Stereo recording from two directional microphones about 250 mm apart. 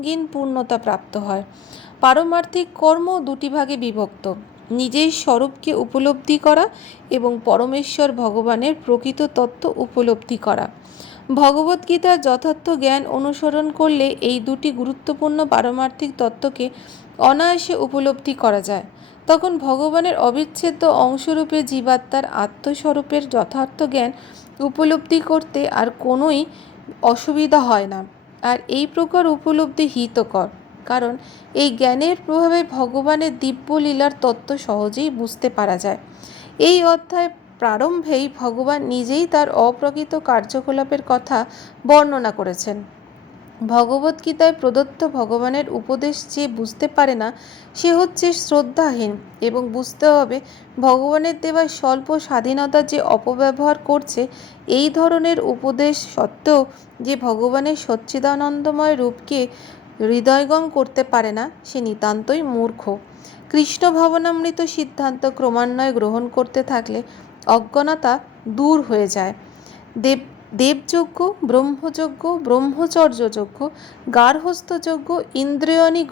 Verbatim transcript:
রঙিন পূর্ণতা প্রাপ্ত হয়। পারমার্থিক কর্ম দুটি ভাগে বিভক্ত, নিজের স্বরূপকে উপলব্ধি করা এবং পরমেশ্বর ভগবানের প্রকৃত তত্ত্ব উপলব্ধি করা। ভগবদ্গীতার যথার্থ জ্ঞান অনুসরণ করলে এই দুটি গুরুত্বপূর্ণ পারমার্থিক তত্ত্বকে অনায়াসে উপলব্ধি করা যায়। তখন ভগবানের অবিচ্ছেদ্য অংশরূপে জীবাত্মার আত্মস্বরূপের যথার্থ জ্ঞান উপলব্ধি করতে আর কোনোই অসুবিধা হয় না। আর এই প্রকার উপলব্ধি হিতকর, কারণ এই জ্ঞানের প্রভাবে ভগবানের দিব্য লীলার তত্ত্ব সহজেই বুঝতে পারা যায়। এই অধ্যায় প্রারম্ভেই ভগবান নিজেই তার অপ্রকৃত কার্যকলাপের কথা বর্ণনা করেছেন। ভগবদ্গীতায় প্রদত্ত ভগবানের উপদেশ যে বুঝতে পারে না সে হচ্ছে শ্রদ্ধাহীন, এবং বুঝতে হবে ভগবানের দেওয়া স্বল্প স্বাধীনতা যে অপব্যবহার করছে। এই ধরনের উপদেশ সত্ত্বেও যে ভগবানের সচ্চিদানন্দময় রূপকে হৃদয়ঙ্গম করতে পারে না সে নিতান্তই মূর্খ। কৃষ্ণ ভাবনামৃত সিদ্ধান্ত ক্রমান্বয়ে গ্রহণ করতে থাকলে অজ্ঞানতা দূর হয়ে যায়। দেব দেবযজ্ঞ, ব্রহ্মযজ্ঞ, ব্রহ্মচর্যযজ্ঞ, গার্হস্থ্যযজ্ঞ, ইন্দ্রিয়াণী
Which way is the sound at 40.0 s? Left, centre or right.
Centre.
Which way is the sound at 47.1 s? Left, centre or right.
Centre.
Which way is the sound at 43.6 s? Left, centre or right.
Centre.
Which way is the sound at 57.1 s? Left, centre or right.
Centre.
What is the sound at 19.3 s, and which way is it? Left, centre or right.
A woman's voice, left.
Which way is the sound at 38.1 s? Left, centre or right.
Centre.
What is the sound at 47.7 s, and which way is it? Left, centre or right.
A woman's voice, centre.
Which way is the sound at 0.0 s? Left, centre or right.
Left.